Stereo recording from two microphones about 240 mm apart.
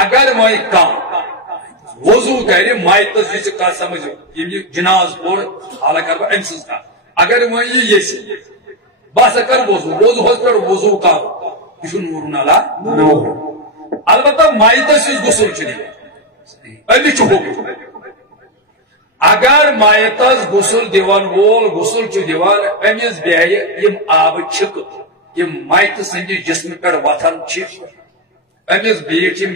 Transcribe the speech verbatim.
अगर वह कह वजू कर मायतस यह कह समझ जनाज पोर हाला कर अम सज कह अगर वह ये बस कर वजू वजू पे वजू कह यह नूर नाला अलबत्ता मायतस गुसल अलिच हो अगर मायतस गुसल दिवान वोल गुसल दिवान अमिस बेह आब छिक मायत सन्दि जिस्म पे वथन अमिस बे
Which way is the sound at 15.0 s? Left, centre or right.
Right.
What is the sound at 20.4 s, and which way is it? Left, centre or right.
A man's voice, right.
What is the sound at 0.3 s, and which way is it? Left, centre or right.
A man's voice, right.